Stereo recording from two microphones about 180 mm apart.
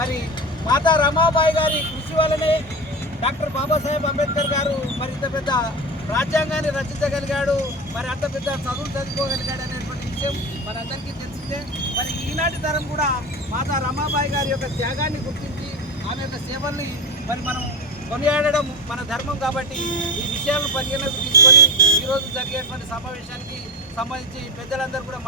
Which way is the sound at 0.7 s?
25° left (ahead or behind).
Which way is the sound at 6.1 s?
10° left (ahead or behind).